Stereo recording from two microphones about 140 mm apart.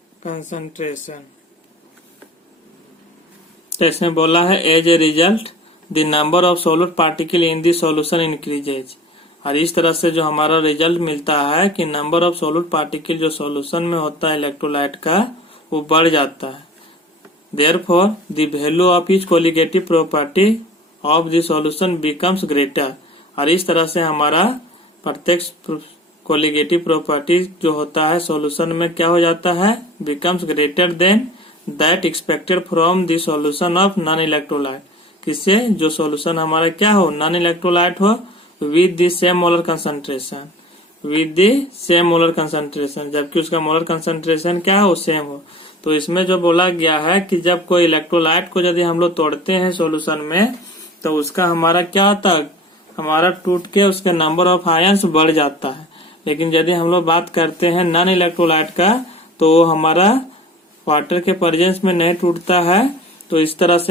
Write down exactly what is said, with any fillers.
Concentration. तो इसमें बोला है as a result the number of solar particle in the solution increases. और इस तरह से जो हमारा रिजल्ट मिलता है कि नंबर ऑफ सोलर पार्टिकल जो सॉल्यूशन में होता है इलेक्ट्रोलाइट का वो बढ़ जाता है। Therefore the value of each colligative property of the solution becomes greater. और इस तरह से हमारा प्रत्येक कोलिगेटिव प्रॉपर्टी जो होता है सॉल्यूशन में क्या हो जाता है, becomes greater than that expected from the solution of non electrolyte. किससे, जो सॉल्यूशन हमारा क्या हो, नॉन इलेक्ट्रोलाइट हो with the same molar concentration, with the same molar concentration, जबकि उसका मोलर कंसंट्रेशन क्या हो, सेम हो। तो इसमें जो बोला गया है कि जब कोई इलेक्ट्रोलाइट को यदि हम लोग तोड़ते हैं सॉल्यूशन में तो उसका हमारा क्या होता है, हमारा टूट के उसका नंबर ऑफ आयंस बढ़ जाता है। लेकिन यदि हम लोग बात करते हैं नॉन इलेक्ट्रोलाइट का तो वो हमारा वाटर के प्रेजेंस में नहीं टूटता है। तो इस तरह से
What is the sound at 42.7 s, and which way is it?
Speech, 45° left (ahead or behind).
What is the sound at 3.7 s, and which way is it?
A man's voice, 45° left (ahead or behind).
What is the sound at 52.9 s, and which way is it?
Speech, 25° left (ahead or behind).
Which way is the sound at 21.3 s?
45° left (ahead or behind).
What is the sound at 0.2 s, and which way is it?
A woman's voice, 60° left (ahead or behind).